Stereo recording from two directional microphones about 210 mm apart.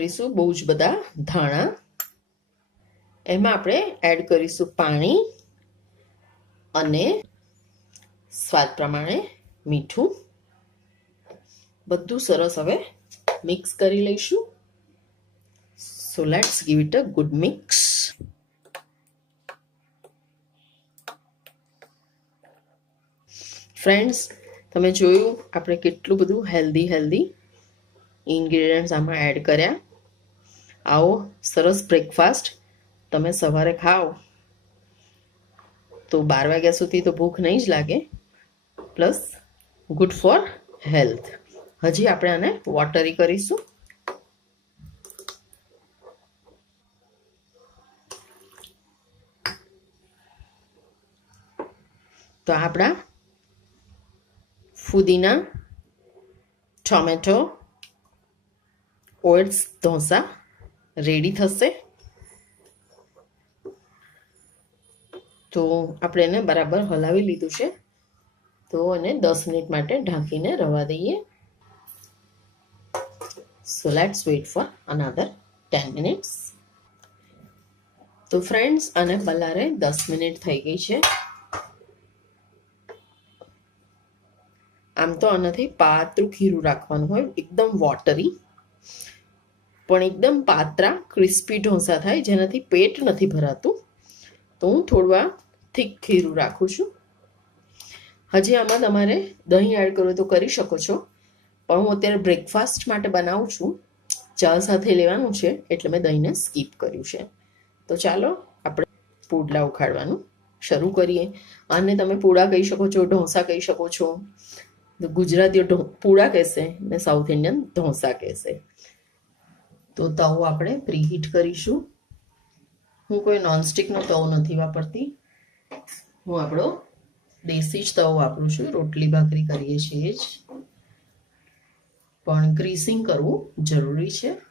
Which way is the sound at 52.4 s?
45° left (ahead or behind).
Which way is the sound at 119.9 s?
35° left (ahead or behind).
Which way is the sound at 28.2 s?
40° left (ahead or behind).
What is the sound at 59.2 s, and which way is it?
Speech, 40° left (ahead or behind).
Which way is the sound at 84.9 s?
45° left (ahead or behind).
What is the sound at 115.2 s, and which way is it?
Speech, 35° left (ahead or behind).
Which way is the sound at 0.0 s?
30° left (ahead or behind).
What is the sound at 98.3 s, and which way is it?
A woman's voice, 40° left (ahead or behind).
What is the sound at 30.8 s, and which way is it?
Speech, 40° left (ahead or behind).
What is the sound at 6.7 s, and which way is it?
Speech, 35° left (ahead or behind).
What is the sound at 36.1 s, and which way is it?
Speech, 40° left (ahead or behind).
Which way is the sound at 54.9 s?
40° left (ahead or behind).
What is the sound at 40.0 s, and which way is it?
Speech, 40° left (ahead or behind).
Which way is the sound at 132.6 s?
40° left (ahead or behind).